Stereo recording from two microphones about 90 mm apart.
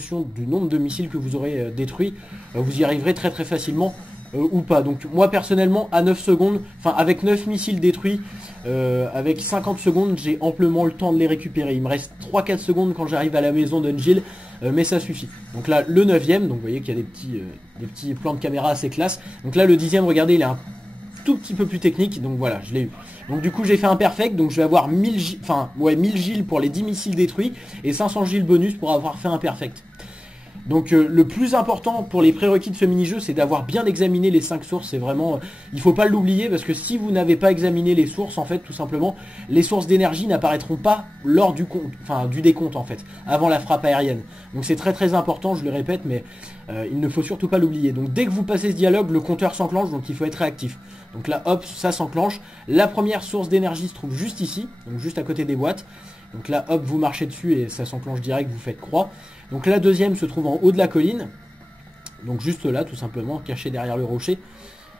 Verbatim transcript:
du nombre de missiles que vous aurez euh, détruits, euh, vous y arriverez très très facilement euh, ou pas. Donc moi personnellement à neuf secondes, enfin avec neuf missiles détruits, euh, avec cinquante secondes j'ai amplement le temps de les récupérer. Il me reste trois quatre secondes quand j'arrive à la maison d'Ungil, euh, mais ça suffit. Donc là le neuvième, donc vous voyez qu'il y a des petits, euh, des petits plans de caméra assez classe. Donc là le dixième, regardez, il est un tout petit peu plus technique, donc voilà, je l'ai eu. Donc du coup j'ai fait un perfect, donc je vais avoir mille, enfin, ouais, mille giles pour les dix missiles détruits et cinq cents giles bonus pour avoir fait un perfect. Donc euh, le plus important pour les prérequis de ce mini-jeu, c'est d'avoir bien examiné les cinq sources. C'est vraiment, euh, il faut pas l'oublier, parce que si vous n'avez pas examiné les sources, en fait, tout simplement, les sources d'énergie n'apparaîtront pas lors du compte, enfin du décompte en fait, avant la frappe aérienne. Donc c'est très très important, je le répète, mais euh, il ne faut surtout pas l'oublier. Donc dès que vous passez ce dialogue, le compteur s'enclenche, donc il faut être réactif. Donc là, hop, ça s'enclenche. La première source d'énergie se trouve juste ici, donc juste à côté des boîtes. Donc là, hop, vous marchez dessus et ça s'enclenche direct, vous faites croix. Donc la deuxième se trouve en haut de la colline. Donc juste là, tout simplement, caché derrière le rocher.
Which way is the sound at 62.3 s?
10° right (ahead or behind).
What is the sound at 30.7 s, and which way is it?
Speech, 10° right (ahead or behind).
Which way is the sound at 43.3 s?
10° right (ahead or behind).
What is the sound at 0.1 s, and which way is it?
Speech, 10° right (ahead or behind).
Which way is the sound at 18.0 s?
5° right (ahead or behind).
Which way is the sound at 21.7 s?
10° right (ahead or behind).